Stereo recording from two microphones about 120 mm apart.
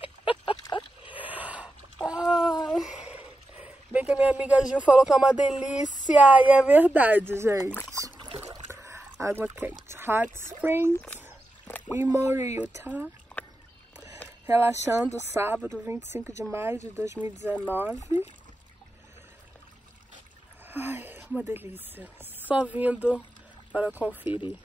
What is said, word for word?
Ai. Bem que a minha amiga Gil falou que é uma delícia. E é verdade, gente. Água quente. Hot Springs. Em Maury, Utah. Relaxando sábado, vinte e cinco de maio de dois mil e dezenove. Ai, uma delícia. Só vindo para conferir.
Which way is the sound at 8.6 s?
20° right (ahead or behind).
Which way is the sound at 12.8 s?
15° right (ahead or behind).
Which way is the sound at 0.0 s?
50° left (ahead or behind).